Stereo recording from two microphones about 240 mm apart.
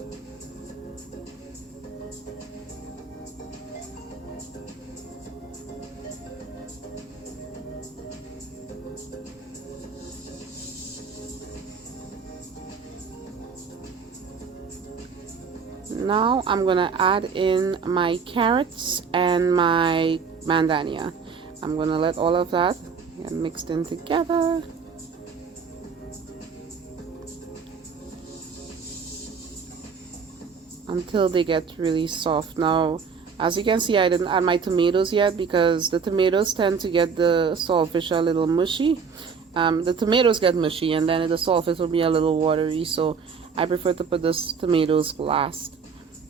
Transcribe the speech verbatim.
Now I'm gonna add in my carrots and my mandania. I'm gonna let all of that get mixed in together. Until they get really soft. Now, as you can see, I didn't add my tomatoes yet because the tomatoes tend to get the saltfish a little mushy. Um, the tomatoes get mushy and then the saltfish will be a little watery, so I prefer to put the tomatoes last.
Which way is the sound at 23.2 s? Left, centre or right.
Centre.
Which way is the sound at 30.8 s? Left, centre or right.
Right.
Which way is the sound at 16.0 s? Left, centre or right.
Right.